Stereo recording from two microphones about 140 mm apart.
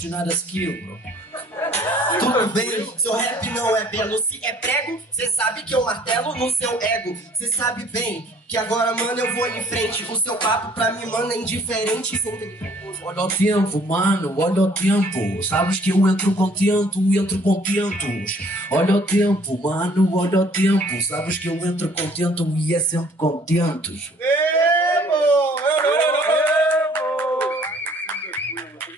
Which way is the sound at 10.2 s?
35° left (ahead or behind).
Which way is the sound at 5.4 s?
10° left (ahead or behind).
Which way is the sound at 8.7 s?
10° left (ahead or behind).